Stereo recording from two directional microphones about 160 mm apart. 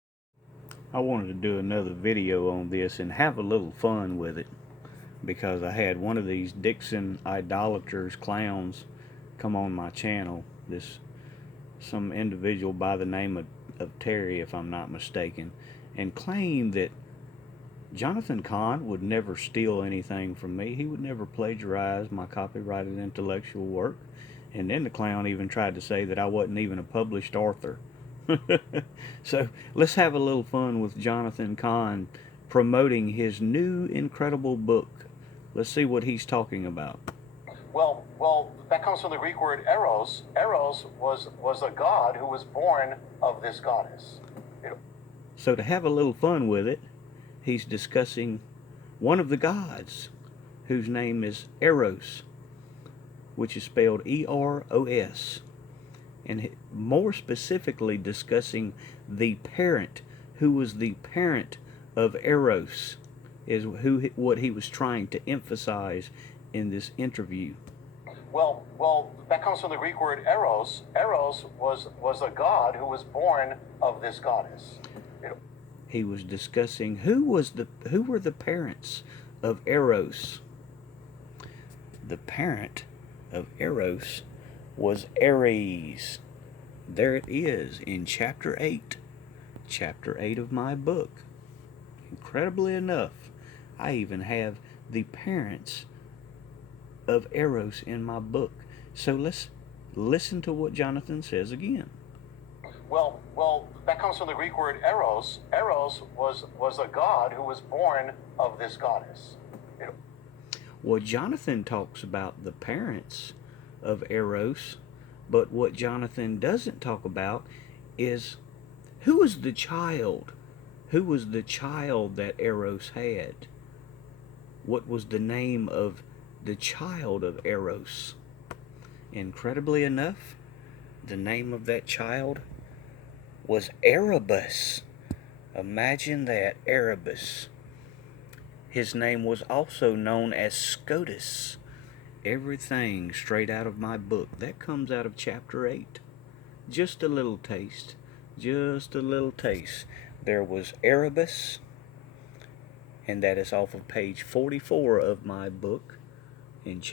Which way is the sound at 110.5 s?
15° left (ahead or behind).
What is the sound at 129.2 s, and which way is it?
Speech, 25° left (ahead or behind).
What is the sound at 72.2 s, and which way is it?
A man's voice, 50° left (ahead or behind).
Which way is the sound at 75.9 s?
20° left (ahead or behind).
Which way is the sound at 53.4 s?
15° left (ahead or behind).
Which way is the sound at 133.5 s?
25° left (ahead or behind).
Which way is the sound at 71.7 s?
35° left (ahead or behind).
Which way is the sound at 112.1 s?
20° left (ahead or behind).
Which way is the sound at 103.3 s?
55° left (ahead or behind).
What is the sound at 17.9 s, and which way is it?
Speech, 20° left (ahead or behind).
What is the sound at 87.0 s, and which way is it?
Speech, 20° left (ahead or behind).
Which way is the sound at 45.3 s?
20° left (ahead or behind).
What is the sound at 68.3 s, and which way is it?
A man's voice, 55° left (ahead or behind).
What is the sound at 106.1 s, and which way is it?
Speech, 40° left (ahead or behind).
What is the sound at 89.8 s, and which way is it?
Speech, 20° left (ahead or behind).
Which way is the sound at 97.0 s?
20° left (ahead or behind).